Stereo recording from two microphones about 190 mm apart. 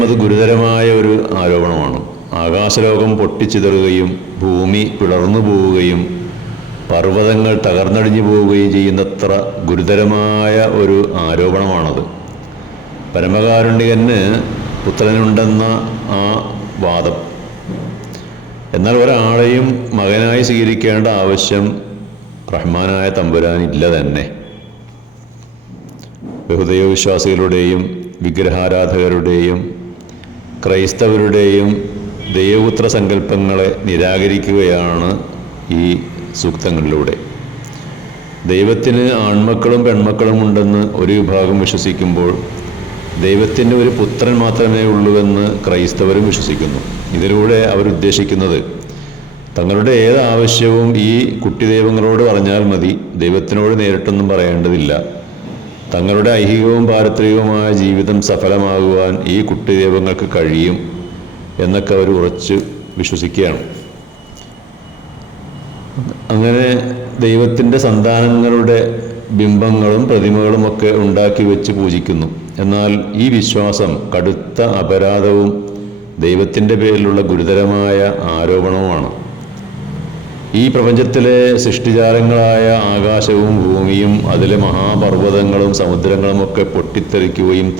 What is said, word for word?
അത് ഗുരുതരമായ ഒരു ആരോപണമാണ്. ആകാശലോകം പൊട്ടിച്ചിതറുകയും ഭൂമി പിളർന്നു പോവുകയും പർവ്വതങ്ങൾ തകർന്നടിഞ്ഞു പോവുകയും ചെയ്യുന്നത്ര ഗുരുതരമായ ഒരു ആരോപണമാണത്. പരമകാരുണികന് പുത്രനുണ്ടെന്ന ആ വാദം. എന്നാൽ ഒരാളെയും മകനായി സ്വീകരിക്കേണ്ട ആവശ്യം റഹ്മാനായ തമ്പുരാനില്ല തന്നെ. ബഹുദൈവ വിശ്വാസികളുടെയും വിഗ്രഹാരാധകരുടെയും ക്രൈസ്തവരുടെയും ദൈവപുത്ര സങ്കല്പങ്ങളെ നിരാകരിക്കുകയാണ് ഈ സൂക്തങ്ങളിലൂടെ. ദൈവത്തിന് ആൺമക്കളും പെൺമക്കളും ഉണ്ടെന്ന് ഒരു വിഭാഗം വിശ്വസിക്കുമ്പോൾ ദൈവത്തിൻ്റെ ഒരു പുത്രൻ മാത്രമേ ഉള്ളൂവെന്ന് ക്രൈസ്തവരും വിശ്വസിക്കുന്നു. ഇതിലൂടെ അവരുദ്ദേശിക്കുന്നത് തങ്ങളുടെ ഏത് ആവശ്യവും ഈ കുട്ടി ദൈവങ്ങളോട് പറഞ്ഞാൽ മതി, ദൈവത്തിനോട് നേരിട്ടൊന്നും പറയേണ്ടതില്ല. തങ്ങളുടെ ഐഹികവും പാരത്രികവുമായ ജീവിതം സഫലമാകുവാൻ ഈ കുട്ടി ദൈവങ്ങൾക്ക് കഴിയും എന്നൊക്കെ അവർ ഉറച്ച് വിശ്വസിക്കുകയാണ്. അങ്ങനെ ദൈവത്തിൻ്റെ സന്താനങ്ങളുടെ ബിംബങ്ങളും പ്രതിമകളും ഒക്കെ ഉണ്ടാക്കി വെച്ച് പൂജിക്കുന്നു. എന്നാൽ ഈ വിശ്വാസം കടുത്ത അപരാധവും ദൈവത്തിൻ്റെ പേരിലുള്ള ഗുരുതരമായ ആരോപണവുമാണ്. ഈ പ്രപഞ്ചത്തിലെ സൃഷ്ടിജാലങ്ങളായ ആകാശവും ഭൂമിയും അതിലെ മഹാപർവ്വതങ്ങളും സമുദ്രങ്ങളുമൊക്കെ പൊട്ടിത്തെറിക്കുകയും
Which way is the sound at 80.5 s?
50° right (ahead or behind).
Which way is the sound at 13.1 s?
50° right (ahead or behind).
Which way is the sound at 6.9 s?
50° right (ahead or behind).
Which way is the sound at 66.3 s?
45° right (ahead or behind).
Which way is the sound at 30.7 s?
45° right (ahead or behind).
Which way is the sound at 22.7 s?
50° right (ahead or behind).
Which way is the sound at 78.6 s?
35° right (ahead or behind).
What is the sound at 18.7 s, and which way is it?
A man's voice, 50° right (ahead or behind).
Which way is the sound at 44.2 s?
50° right (ahead or behind).